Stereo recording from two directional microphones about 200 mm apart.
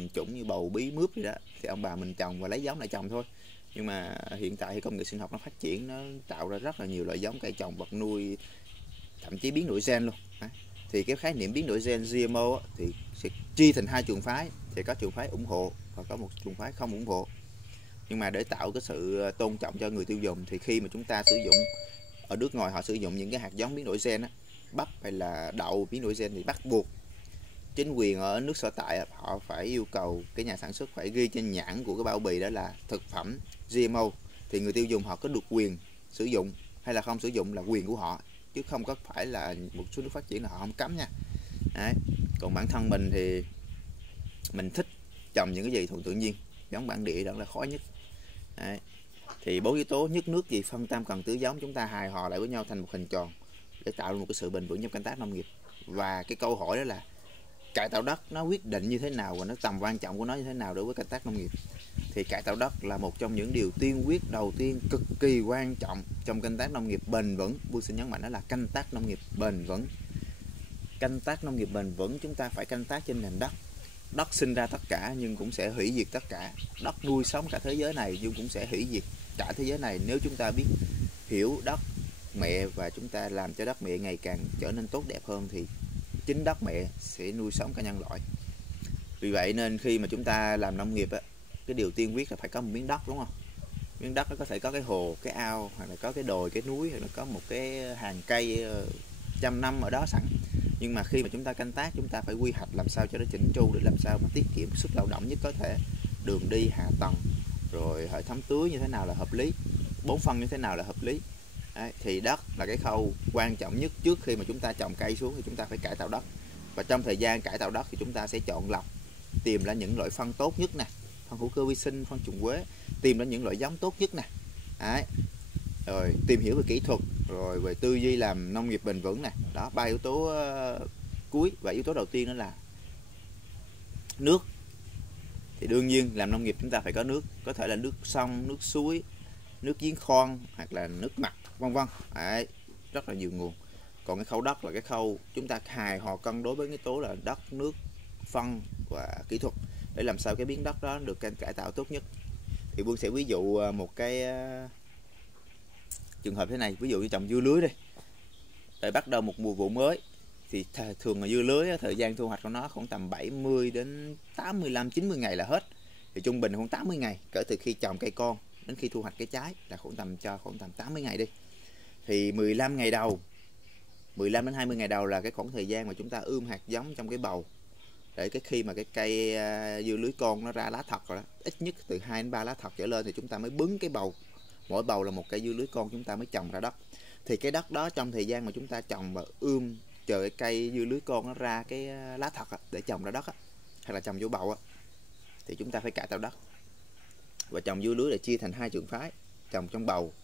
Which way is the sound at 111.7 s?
Centre (ahead or behind).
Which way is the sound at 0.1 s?
Centre (ahead or behind).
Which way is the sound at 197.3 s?
5° right (ahead or behind).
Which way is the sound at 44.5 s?
Centre (ahead or behind).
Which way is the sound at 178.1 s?
5° right (ahead or behind).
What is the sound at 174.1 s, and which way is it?
Speech, 5° right (ahead or behind).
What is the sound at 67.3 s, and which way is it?
Speech, 5° right (ahead or behind).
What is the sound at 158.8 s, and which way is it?
Speech, 5° right (ahead or behind).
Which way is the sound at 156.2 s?
Centre (ahead or behind).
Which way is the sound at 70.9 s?
5° right (ahead or behind).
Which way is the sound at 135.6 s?
5° right (ahead or behind).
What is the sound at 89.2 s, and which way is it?
Speech, centre (ahead or behind).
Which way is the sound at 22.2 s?
5° right (ahead or behind).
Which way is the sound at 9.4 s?
5° right (ahead or behind).